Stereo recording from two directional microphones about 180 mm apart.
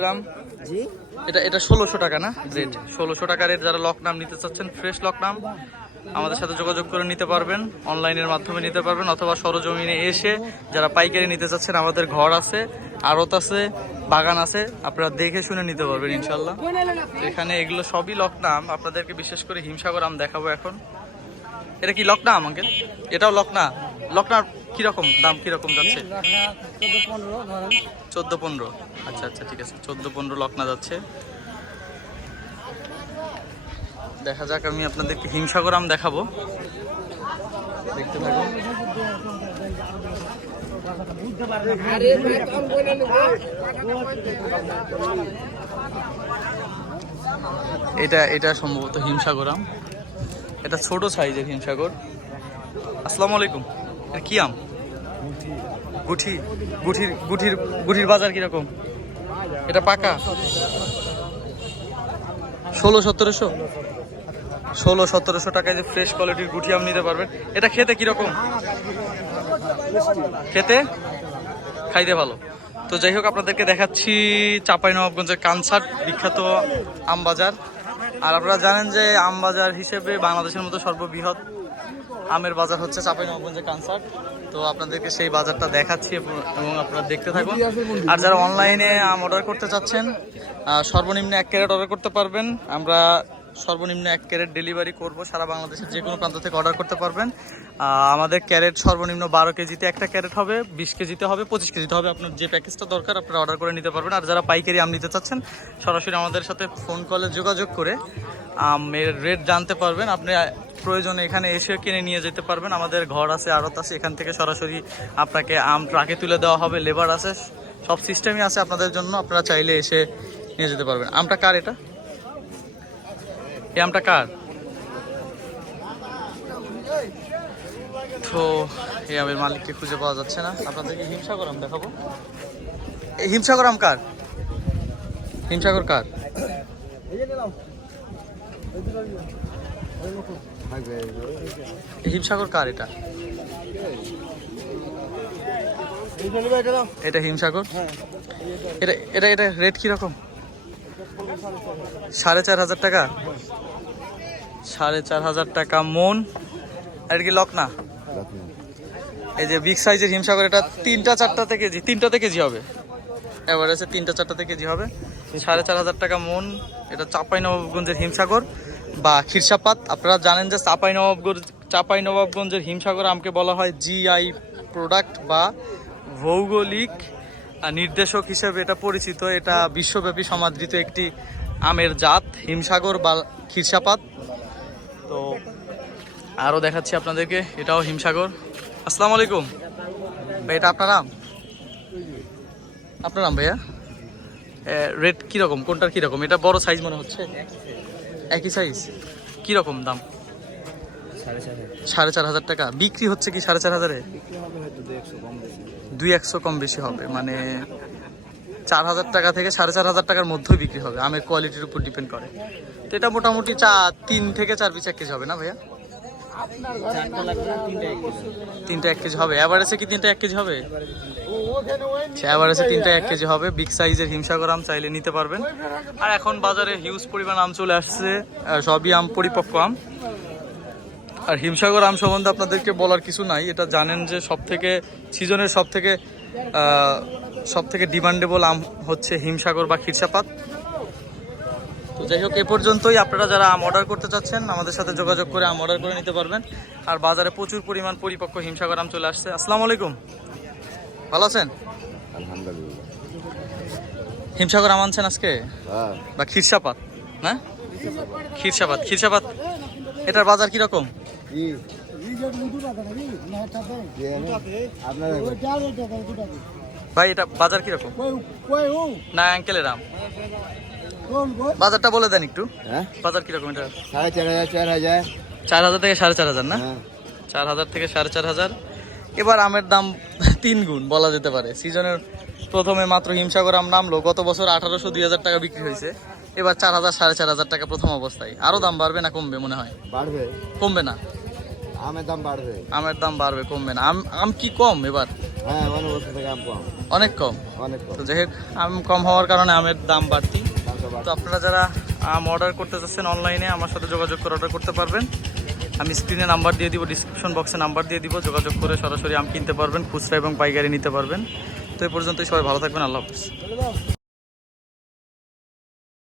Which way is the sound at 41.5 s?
55° right (ahead or behind).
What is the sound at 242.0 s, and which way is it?
Speech, 30° right (ahead or behind).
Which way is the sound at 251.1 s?
20° right (ahead or behind).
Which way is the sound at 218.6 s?
15° right (ahead or behind).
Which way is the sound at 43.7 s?
40° right (ahead or behind).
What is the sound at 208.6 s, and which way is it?
Speech, 15° right (ahead or behind).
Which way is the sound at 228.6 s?
25° right (ahead or behind).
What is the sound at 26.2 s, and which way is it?
Speech, 55° right (ahead or behind).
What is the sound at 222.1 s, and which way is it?
Speech, 25° right (ahead or behind).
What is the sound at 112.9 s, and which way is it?
Speech, 10° right (ahead or behind).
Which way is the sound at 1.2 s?
30° right (ahead or behind).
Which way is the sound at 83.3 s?
30° right (ahead or behind).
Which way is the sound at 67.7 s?
10° right (ahead or behind).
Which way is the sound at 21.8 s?
10° right (ahead or behind).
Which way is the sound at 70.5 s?
10° right (ahead or behind).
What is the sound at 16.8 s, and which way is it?
Speech, 50° right (ahead or behind).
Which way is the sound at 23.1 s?
Centre (ahead or behind).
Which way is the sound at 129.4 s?
20° right (ahead or behind).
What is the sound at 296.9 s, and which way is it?
Speech, 25° right (ahead or behind).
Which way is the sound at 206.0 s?
15° right (ahead or behind).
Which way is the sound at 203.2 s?
15° right (ahead or behind).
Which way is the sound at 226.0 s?
5° right (ahead or behind).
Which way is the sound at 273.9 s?
35° right (ahead or behind).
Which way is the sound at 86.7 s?
Centre (ahead or behind).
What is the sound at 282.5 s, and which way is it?
A man's voice, 10° right (ahead or behind).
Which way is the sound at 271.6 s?
20° right (ahead or behind).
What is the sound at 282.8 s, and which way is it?
Speech, 20° right (ahead or behind).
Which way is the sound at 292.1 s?
25° right (ahead or behind).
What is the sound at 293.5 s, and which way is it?
Speech, 20° right (ahead or behind).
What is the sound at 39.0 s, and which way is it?
Chatter, 40° right (ahead or behind).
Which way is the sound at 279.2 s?
20° right (ahead or behind).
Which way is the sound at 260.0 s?
15° right (ahead or behind).